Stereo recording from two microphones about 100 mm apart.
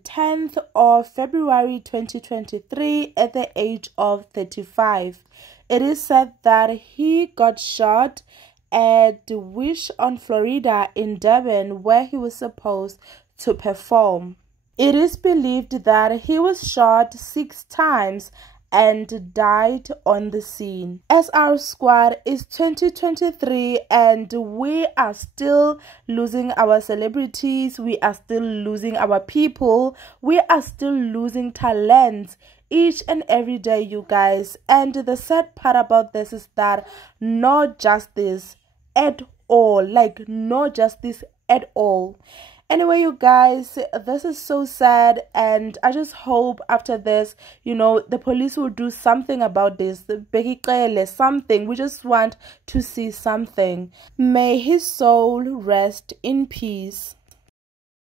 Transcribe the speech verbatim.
tenth of February twenty twenty-three at the age of thirty-five. It is said that he got shot at Wish on Florida in Durban, where he was supposed to perform. It is believed that he was shot six times and died on the scene. S R Squad is twenty twenty-three and we are still losing our celebrities, we are still losing our people, we are still losing talents each and every day, you guys. And the sad part about this is that no justice at all, like no justice at all. Anyway, you guys, this is so sad, and I just hope after this, you know, the police will do something about this. Something. We just want to see something. May his soul rest in peace.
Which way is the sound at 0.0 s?
60° right (ahead or behind).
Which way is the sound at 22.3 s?
35° right (ahead or behind).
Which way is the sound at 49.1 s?
30° right (ahead or behind).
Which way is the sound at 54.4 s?
55° right (ahead or behind).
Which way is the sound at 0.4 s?
50° right (ahead or behind).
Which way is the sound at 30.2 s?
20° right (ahead or behind).